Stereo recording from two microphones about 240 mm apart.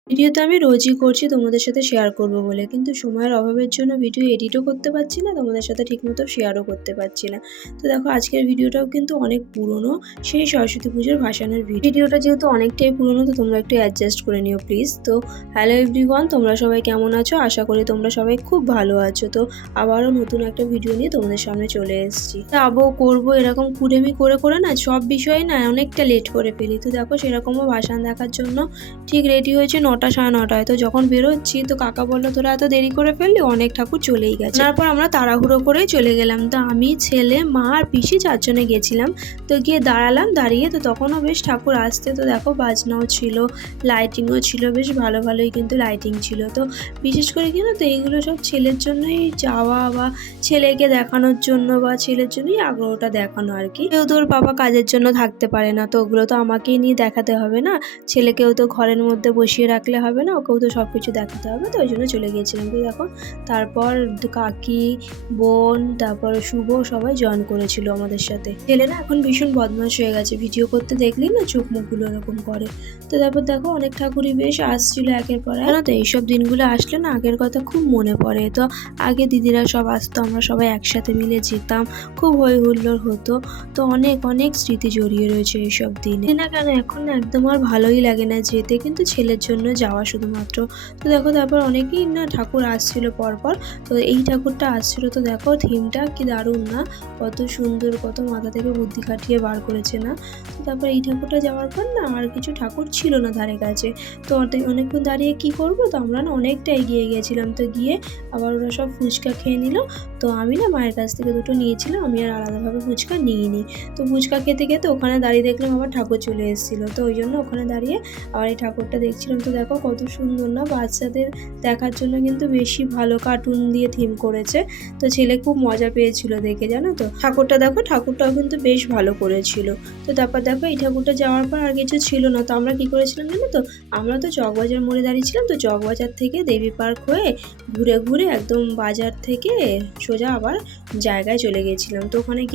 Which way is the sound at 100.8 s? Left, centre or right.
Right.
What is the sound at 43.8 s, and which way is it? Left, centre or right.
Speech, right.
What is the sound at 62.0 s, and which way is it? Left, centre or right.
A woman's voice, right.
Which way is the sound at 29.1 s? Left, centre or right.
Right.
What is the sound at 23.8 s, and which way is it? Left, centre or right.
Speech, right.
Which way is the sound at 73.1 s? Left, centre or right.
Right.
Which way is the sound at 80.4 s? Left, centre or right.
Right.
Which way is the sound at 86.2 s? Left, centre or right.
Right.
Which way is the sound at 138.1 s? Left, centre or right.
Right.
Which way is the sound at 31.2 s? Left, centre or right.
Right.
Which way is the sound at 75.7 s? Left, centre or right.
Right.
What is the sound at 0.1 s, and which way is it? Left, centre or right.
Speech, right.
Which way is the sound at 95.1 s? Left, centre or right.
Right.